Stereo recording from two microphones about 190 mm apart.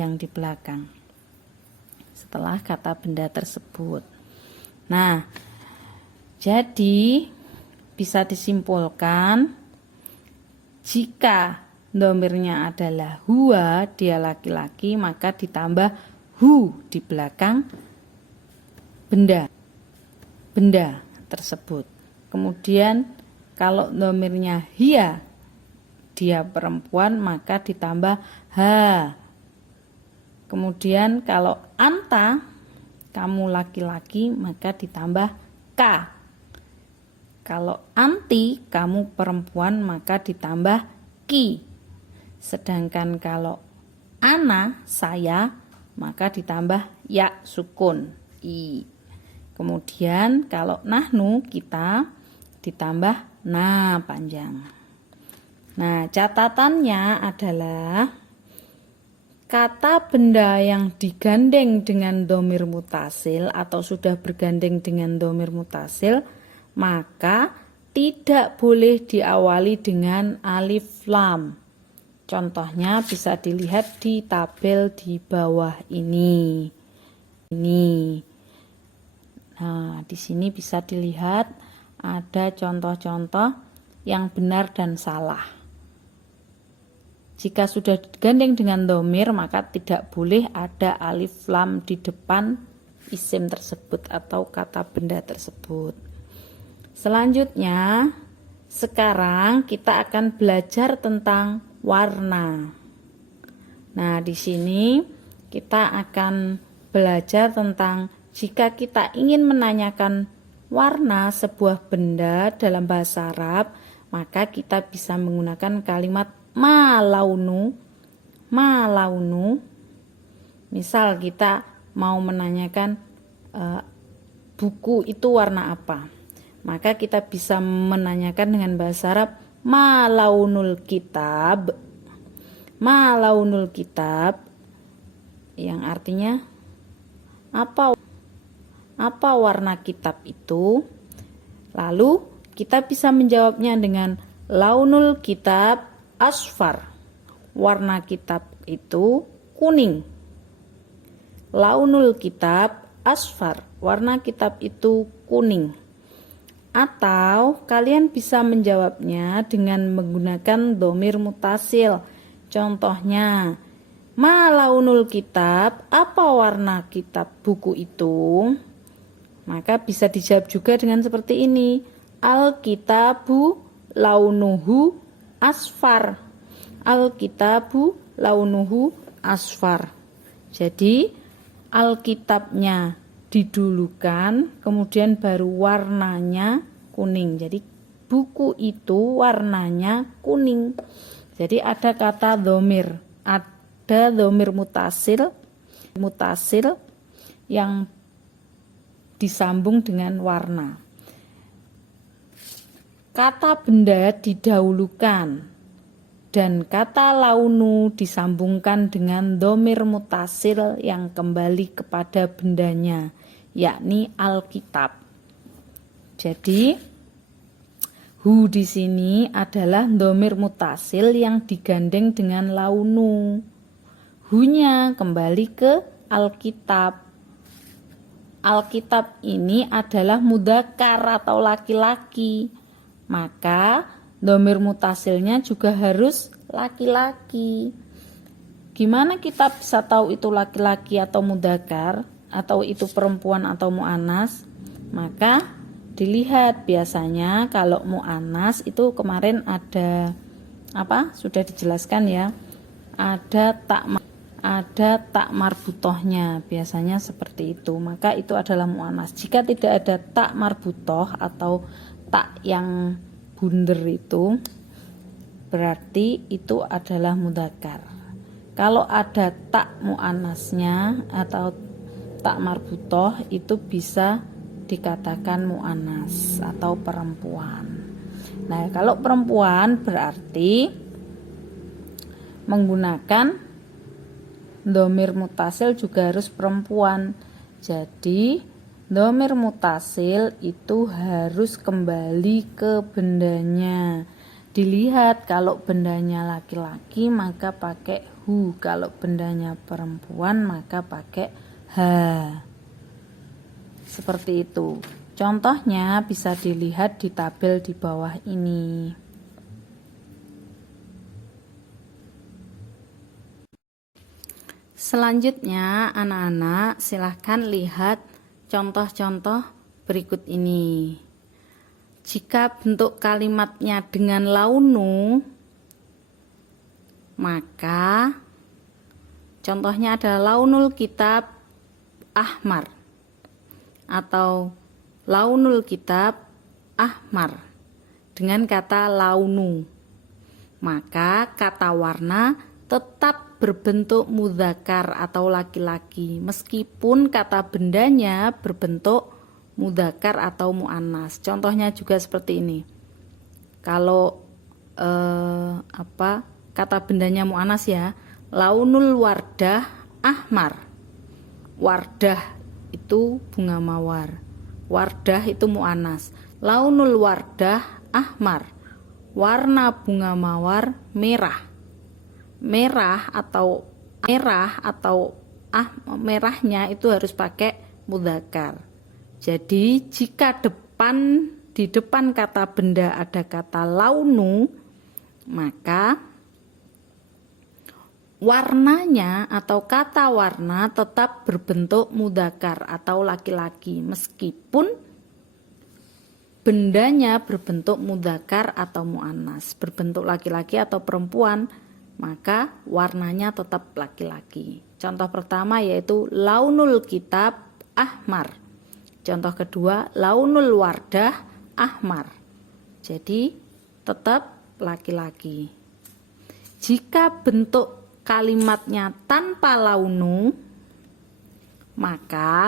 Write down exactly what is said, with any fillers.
yang di belakang setelah kata benda tersebut. Nah, jadi bisa disimpulkan jika domirnya adalah huwa, dia laki-laki, maka ditambah hu di belakang benda benda tersebut. Kemudian kalau domirnya hiya, dia perempuan, maka ditambah ha. Kemudian kalau anta, kamu laki-laki, maka ditambah ka. Kalau anti, kamu perempuan, maka ditambah ki. Sedangkan kalau ana, saya, maka ditambah ya sukun, i. Kemudian kalau nahnu, kita, ditambah na panjang. Nah, catatannya adalah kata benda yang digandeng dengan dhamir mutasil atau sudah bergandeng dengan dhamir mutasil, maka tidak boleh diawali dengan alif lam. Contohnya bisa dilihat di tabel di bawah ini. Ini. Nah, di sini bisa dilihat ada contoh-contoh yang benar dan salah. Jika sudah digandeng dengan dhamir, maka tidak boleh ada alif lam di depan isim tersebut atau kata benda tersebut. Selanjutnya, sekarang kita akan belajar tentang warna. Nah, di sini kita akan belajar tentang jika kita ingin menanyakan warna sebuah benda dalam bahasa Arab, maka kita bisa menggunakan kalimat ma launu, ma launu. Misal kita mau menanyakan e, buku itu warna apa, maka kita bisa menanyakan dengan bahasa Arab ma launul kitab, ma launul kitab, yang artinya apa apa warna kitab itu. Lalu kita bisa menjawabnya dengan launul kitab asfar, warna kitab itu kuning. Launul kitab asfar, warna kitab itu kuning. Atau kalian bisa menjawabnya dengan menggunakan dhamir mutasil. Contohnya, ma launul kitab, apa warna kitab buku itu? Maka bisa dijawab juga dengan seperti ini. Al-kitabu launuhu asfar. Al-kitabu launuhu asfar. Jadi alkitabnya didulukan, kemudian baru warnanya kuning. Jadi buku itu warnanya kuning. Jadi ada kata dhamir, ada dhamir mutasil, mutasil yang disambung dengan warna. Kata benda didahulukan dan kata launu disambungkan dengan dhamir mutasil yang kembali kepada bendanya, yakni alkitab. Jadi Hu di sini adalah dhamir mutasil yang digandeng dengan launu. Hu-nya kembali ke Alkitab. Alkitab ini adalah mudzakkar atau laki-laki. Maka dhamir mutasilnya juga harus laki-laki. Gimana kita bisa tahu itu laki-laki atau mudzakkar, atau itu perempuan atau mu'annas? Maka dilihat, biasanya kalau mu'annas itu kemarin ada apa? Sudah dijelaskan ya. Ada tak ada tak marbutohnya, biasanya seperti itu. Maka itu adalah mu'annas. Jika tidak ada tak marbutoh atau tak yang bunder itu, berarti itu adalah mudzakkar. Kalau ada tak mu'annasnya atau tak marbutoh, itu bisa dikatakan mu'annas atau perempuan. Nah, kalau perempuan berarti menggunakan dhamir mutasil juga harus perempuan. Jadi dhamir mutasil itu harus kembali ke bendanya. Dilihat, kalau bendanya laki-laki maka pakai hu, kalau bendanya perempuan maka pakai ha. Seperti itu. Contohnya bisa dilihat di tabel di bawah ini. Selanjutnya anak-anak silahkan lihat contoh-contoh berikut ini. Jika bentuk kalimatnya dengan launu, maka contohnya adalah launul kitab ahmar atau launul kitab ahmar dengan kata launu, maka kata warna tetap berbentuk mudzakkar atau laki-laki meskipun kata bendanya berbentuk mudzakkar atau mu'annas. Contohnya juga seperti ini. Kalau eh, apa kata bendanya mu'annas ya, launul wardah ahmar. Wardah itu bunga mawar. Wardah itu mu'annas. Launul wardah ahmar. Warna bunga mawar merah. Merah atau merah atau ah merahnya itu harus pakai mudzakkar. Jadi jika depan di depan kata benda ada kata launu, maka warnanya atau kata warna tetap berbentuk mudzakkar atau laki-laki meskipun bendanya berbentuk mudzakkar atau mu'annas, berbentuk laki-laki atau perempuan, maka warnanya tetap laki-laki. Contoh pertama yaitu launul kitab ahmar. Contoh kedua launul wardah ahmar. Jadi tetap laki-laki. Jika bentuk kalimatnya tanpa launu, maka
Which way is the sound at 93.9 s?
40° right (ahead or behind).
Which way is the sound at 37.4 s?
40° right (ahead or behind).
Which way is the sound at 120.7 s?
35° right (ahead or behind).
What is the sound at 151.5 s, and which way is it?
A woman's voice, 40° right (ahead or behind).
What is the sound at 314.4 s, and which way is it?
A woman's voice, 60° right (ahead or behind).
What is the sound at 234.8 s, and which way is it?
A woman's voice, 35° right (ahead or behind).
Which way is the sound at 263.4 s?
30° right (ahead or behind).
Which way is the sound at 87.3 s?
35° right (ahead or behind).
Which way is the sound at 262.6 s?
15° right (ahead or behind).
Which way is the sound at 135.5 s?
35° right (ahead or behind).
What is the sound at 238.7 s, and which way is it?
A woman's voice, 35° right (ahead or behind).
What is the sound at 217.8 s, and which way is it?
A woman's voice, 40° right (ahead or behind).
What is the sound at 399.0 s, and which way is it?
A woman's voice, 55° right (ahead or behind).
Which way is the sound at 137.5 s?
35° right (ahead or behind).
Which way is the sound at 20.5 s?
40° right (ahead or behind).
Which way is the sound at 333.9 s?
55° right (ahead or behind).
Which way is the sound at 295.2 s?
25° right (ahead or behind).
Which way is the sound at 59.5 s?
45° right (ahead or behind).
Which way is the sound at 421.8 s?
45° right (ahead or behind).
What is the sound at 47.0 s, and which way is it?
A woman's voice, 40° right (ahead or behind).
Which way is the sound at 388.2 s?
50° right (ahead or behind).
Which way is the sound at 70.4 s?
40° right (ahead or behind).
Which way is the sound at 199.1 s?
35° right (ahead or behind).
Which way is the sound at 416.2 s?
55° right (ahead or behind).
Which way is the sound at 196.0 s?
40° right (ahead or behind).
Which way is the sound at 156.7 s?
40° right (ahead or behind).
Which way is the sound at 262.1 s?
30° right (ahead or behind).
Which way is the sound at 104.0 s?
40° right (ahead or behind).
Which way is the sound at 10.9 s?
45° right (ahead or behind).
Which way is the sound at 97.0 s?
40° right (ahead or behind).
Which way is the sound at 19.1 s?
40° right (ahead or behind).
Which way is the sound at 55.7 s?
40° right (ahead or behind).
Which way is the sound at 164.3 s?
40° right (ahead or behind).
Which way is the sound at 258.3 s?
30° right (ahead or behind).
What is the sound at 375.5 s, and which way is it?
A woman's voice, 50° right (ahead or behind).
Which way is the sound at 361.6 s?
50° right (ahead or behind).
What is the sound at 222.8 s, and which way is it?
A woman's voice, 25° right (ahead or behind).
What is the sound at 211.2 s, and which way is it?
A woman's voice, 35° right (ahead or behind).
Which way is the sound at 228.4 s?
35° right (ahead or behind).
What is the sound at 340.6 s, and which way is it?
A woman's voice, 55° right (ahead or behind).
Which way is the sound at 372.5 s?
55° right (ahead or behind).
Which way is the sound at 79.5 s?
30° right (ahead or behind).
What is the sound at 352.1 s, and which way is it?
A woman's voice, 55° right (ahead or behind).